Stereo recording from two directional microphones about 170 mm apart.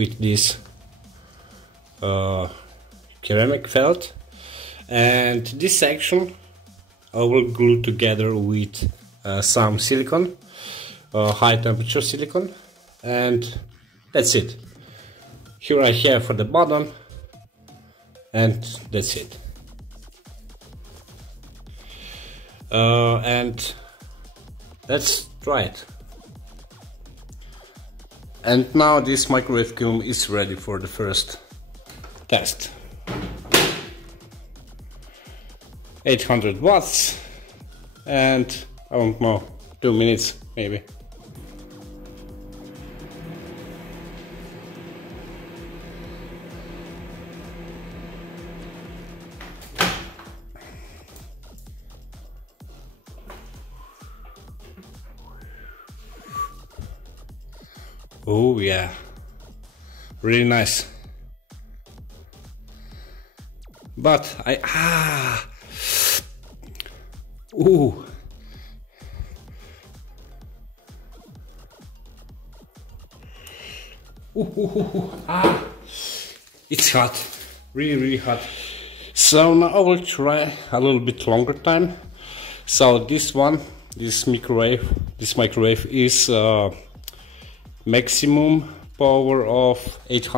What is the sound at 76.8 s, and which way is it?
Speech, 60° left (ahead or behind).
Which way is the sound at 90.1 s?
25° left (ahead or behind).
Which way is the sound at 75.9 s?
50° left (ahead or behind).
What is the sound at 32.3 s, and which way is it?
Speech, 40° left (ahead or behind).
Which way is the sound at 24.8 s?
25° right (ahead or behind).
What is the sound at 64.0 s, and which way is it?
Speech, 65° left (ahead or behind).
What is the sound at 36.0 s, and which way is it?
A man's voice, 55° left (ahead or behind).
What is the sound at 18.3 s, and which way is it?
Speech, 30° right (ahead or behind).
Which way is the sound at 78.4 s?
40° left (ahead or behind).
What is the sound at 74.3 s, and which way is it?
Speech, 60° left (ahead or behind).